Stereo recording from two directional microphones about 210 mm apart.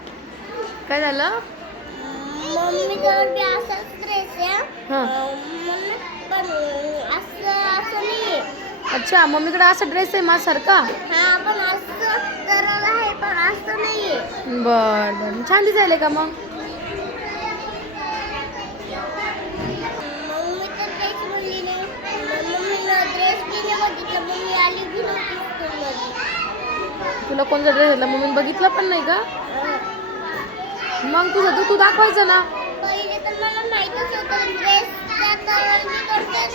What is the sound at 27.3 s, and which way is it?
A woman's voice, 15° right (ahead or behind).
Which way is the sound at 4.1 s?
20° right (ahead or behind).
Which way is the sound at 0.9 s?
10° right (ahead or behind).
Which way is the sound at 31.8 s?
15° right (ahead or behind).